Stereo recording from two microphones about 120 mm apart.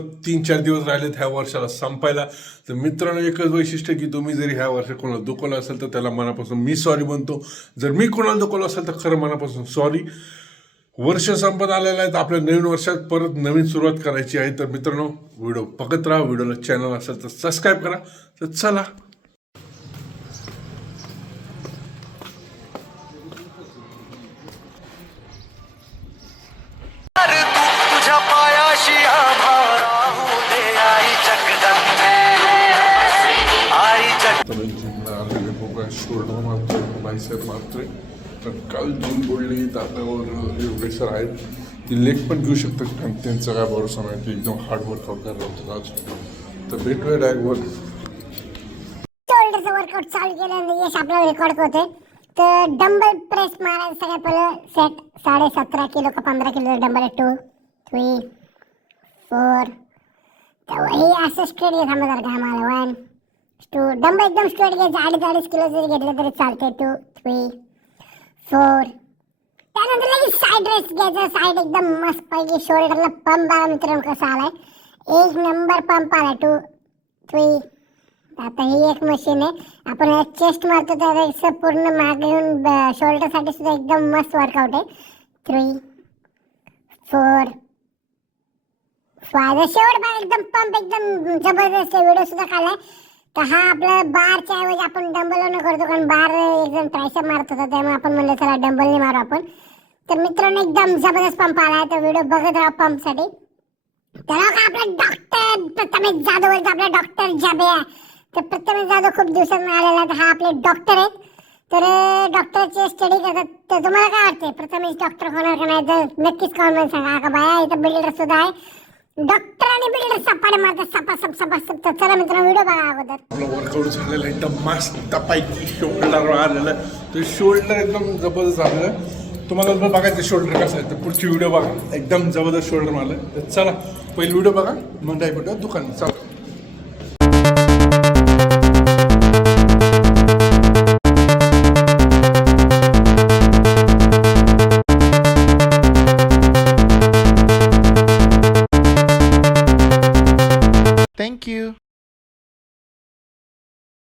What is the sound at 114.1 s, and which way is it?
A man's voice, centre (ahead or behind).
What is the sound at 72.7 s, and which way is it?
Speech, 25° right (ahead or behind).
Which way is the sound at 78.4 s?
15° right (ahead or behind).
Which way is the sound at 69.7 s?
15° right (ahead or behind).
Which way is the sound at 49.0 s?
20° right (ahead or behind).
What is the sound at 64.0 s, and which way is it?
A woman's voice, 20° right (ahead or behind).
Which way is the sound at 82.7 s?
10° right (ahead or behind).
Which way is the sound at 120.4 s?
20° right (ahead or behind).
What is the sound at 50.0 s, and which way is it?
Speech, 15° right (ahead or behind).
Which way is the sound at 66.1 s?
25° right (ahead or behind).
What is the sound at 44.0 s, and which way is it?
A man's voice, 5° left (ahead or behind).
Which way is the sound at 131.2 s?
15° left (ahead or behind).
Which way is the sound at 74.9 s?
15° right (ahead or behind).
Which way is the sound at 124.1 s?
5° left (ahead or behind).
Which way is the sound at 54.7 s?
20° right (ahead or behind).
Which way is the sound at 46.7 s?
5° left (ahead or behind).